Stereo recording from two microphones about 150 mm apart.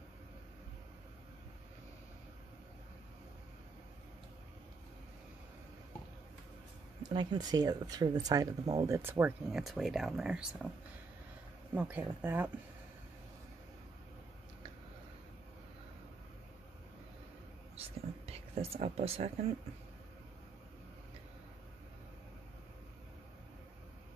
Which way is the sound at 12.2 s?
15° right (ahead or behind).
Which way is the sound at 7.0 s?
25° right (ahead or behind).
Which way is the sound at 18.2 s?
40° right (ahead or behind).